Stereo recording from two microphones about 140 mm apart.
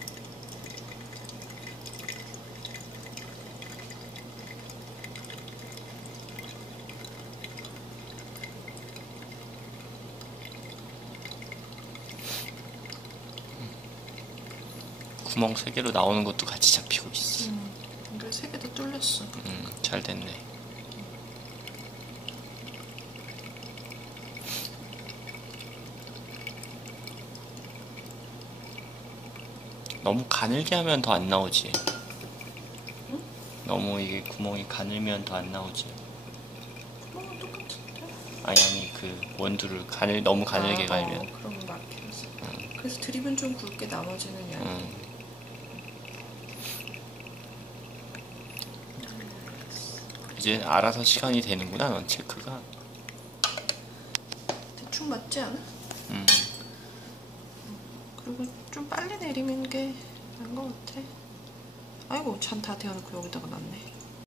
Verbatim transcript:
구멍 세 개로 나오는 것도 같이 잡히고 있어. 음, 그러니까 세 개도 뚫렸어. 음, 잘 됐네. 너무 가늘게 하면 더 안 나오지. 응? 너무 이게 구멍이 가늘면 더 안 나오지. 구멍은 똑같은데? 아니 아니 그 원두를 가늘 너무 가늘게 아, 갈면. 어, 그럼 막혀서. 응. 그래서 드립은 좀 굵게 나머지는 얇게. 응. 이제 알아서 시간이 되는구나, 넌 체크가. 대충 맞지 않아? 음. 그리고 좀 빨리 내리는 게 나은 것 같아. 아이고, 잔 다 데워놓고 여기다가 놨네.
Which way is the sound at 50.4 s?
10° left (ahead or behind).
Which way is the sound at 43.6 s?
10° left (ahead or behind).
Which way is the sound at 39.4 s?
30° left (ahead or behind).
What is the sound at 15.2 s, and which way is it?
Speech, 5° left (ahead or behind).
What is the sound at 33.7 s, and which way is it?
Speech, 15° left (ahead or behind).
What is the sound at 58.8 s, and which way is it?
Speech, 10° left (ahead or behind).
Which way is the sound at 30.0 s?
5° left (ahead or behind).